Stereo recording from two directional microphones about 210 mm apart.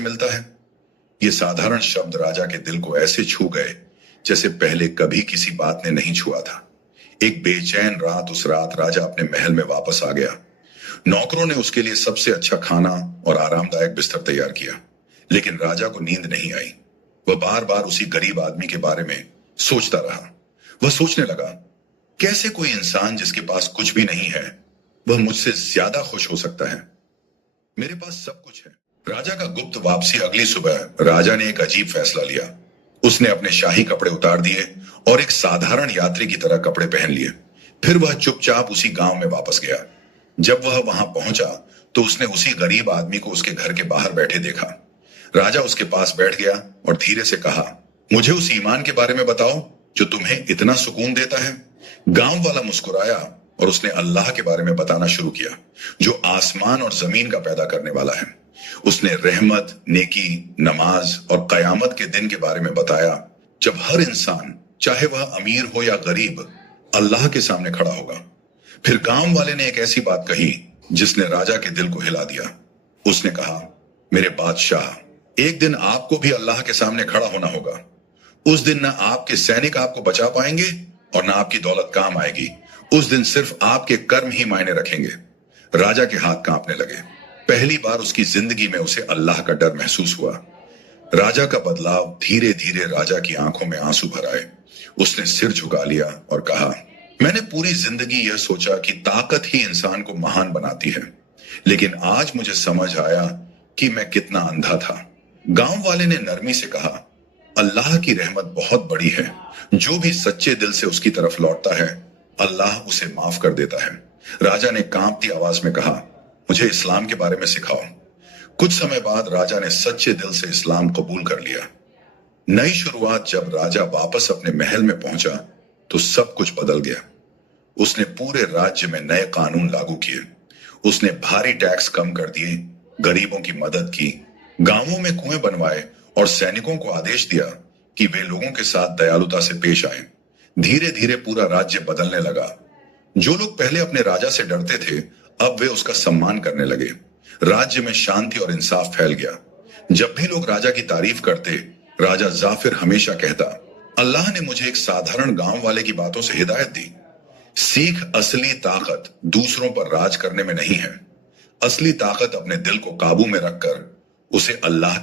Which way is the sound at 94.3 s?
50° right (ahead or behind).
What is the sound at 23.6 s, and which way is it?
A man's voice, 50° right (ahead or behind).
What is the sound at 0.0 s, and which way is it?
Speech, 50° right (ahead or behind).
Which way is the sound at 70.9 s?
50° right (ahead or behind).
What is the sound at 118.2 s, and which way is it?
A man's voice, 50° right (ahead or behind).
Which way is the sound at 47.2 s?
50° right (ahead or behind).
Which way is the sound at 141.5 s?
50° right (ahead or behind).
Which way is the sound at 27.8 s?
50° right (ahead or behind).